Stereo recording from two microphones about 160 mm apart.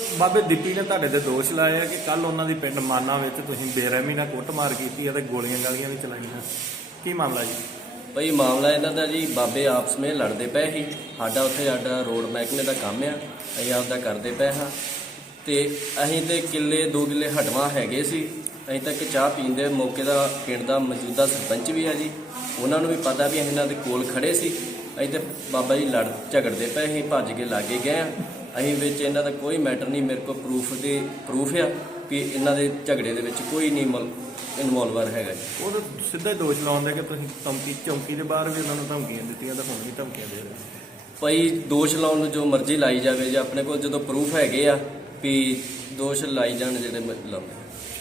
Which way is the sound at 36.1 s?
20° right (ahead or behind).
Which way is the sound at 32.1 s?
Centre (ahead or behind).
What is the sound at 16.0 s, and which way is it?
A man's voice, centre (ahead or behind).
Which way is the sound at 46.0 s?
5° left (ahead or behind).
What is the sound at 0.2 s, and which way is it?
A man's voice, 25° right (ahead or behind).